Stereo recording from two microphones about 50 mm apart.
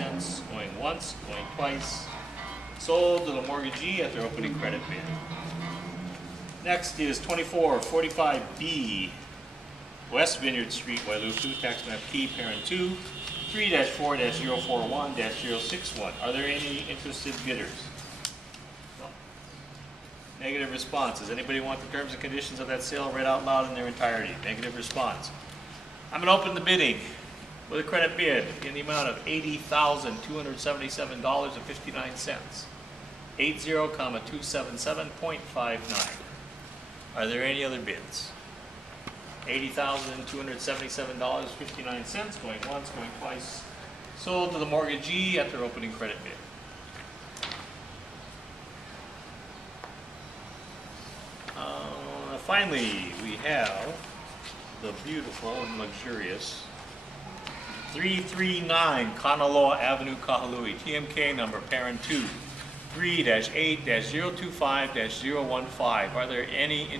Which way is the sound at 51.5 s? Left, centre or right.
Centre.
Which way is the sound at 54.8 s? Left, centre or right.
Centre.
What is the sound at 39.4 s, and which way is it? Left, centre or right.
Speech, centre.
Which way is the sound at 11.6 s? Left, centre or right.
Centre.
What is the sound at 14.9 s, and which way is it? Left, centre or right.
Speech, centre.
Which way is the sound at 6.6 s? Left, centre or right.
Centre.